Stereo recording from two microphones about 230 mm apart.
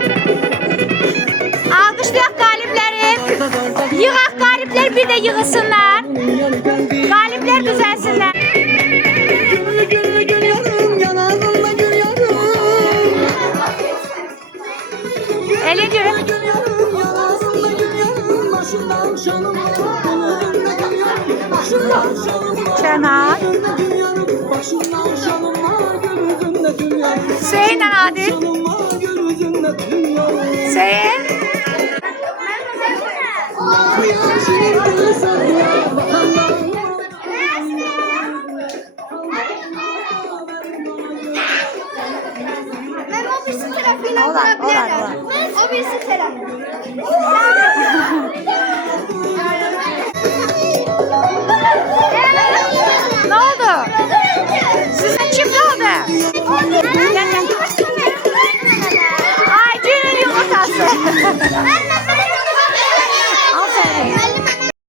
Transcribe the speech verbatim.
Alkışlayak galipleri. Yığak galipler bir de yığılsınlar. Galipler düzelsinler. Gül gül gül yarım, yanağımda gül yarım. Ele diyorum. Gül yarım, yanağımda gül yarım. Başımdan şanım var. Başımdan şanım var. Çanak. Başımdan şanım var. Gözümde gül yarım. Söyleyin hadi. Şanım var. Gözümde gül yarım. Söyleyin. Olan, olan, olan. O birisi taraf. Ne oldu? Sizin çift oldu. Ay, günün yumurtası.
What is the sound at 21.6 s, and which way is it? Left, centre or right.
Speech, right.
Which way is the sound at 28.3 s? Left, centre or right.
Right.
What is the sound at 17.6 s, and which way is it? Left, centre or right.
Music, right.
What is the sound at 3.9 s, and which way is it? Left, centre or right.
Speech, centre.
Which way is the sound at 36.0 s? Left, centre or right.
Right.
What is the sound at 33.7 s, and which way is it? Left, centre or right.
Children playing, right.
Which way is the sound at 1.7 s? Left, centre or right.
Centre.